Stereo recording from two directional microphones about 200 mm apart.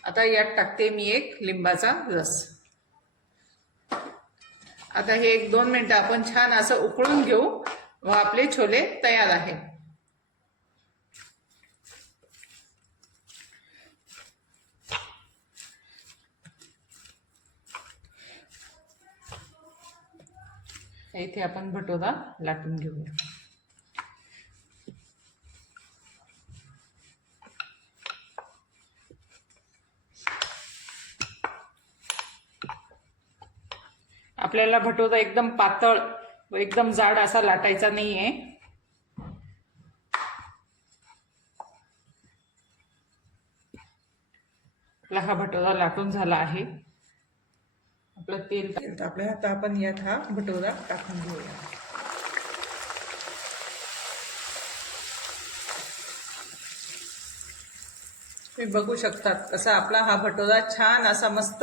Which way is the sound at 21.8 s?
30° right (ahead or behind).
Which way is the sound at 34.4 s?
35° right (ahead or behind).